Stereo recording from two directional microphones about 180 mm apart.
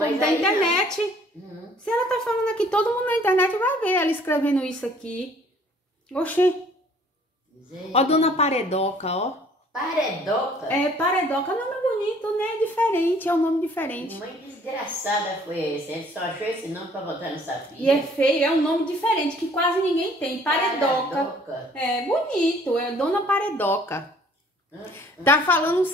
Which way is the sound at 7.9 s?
35° left (ahead or behind).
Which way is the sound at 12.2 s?
10° left (ahead or behind).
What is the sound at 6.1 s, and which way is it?
Speech, 10° left (ahead or behind).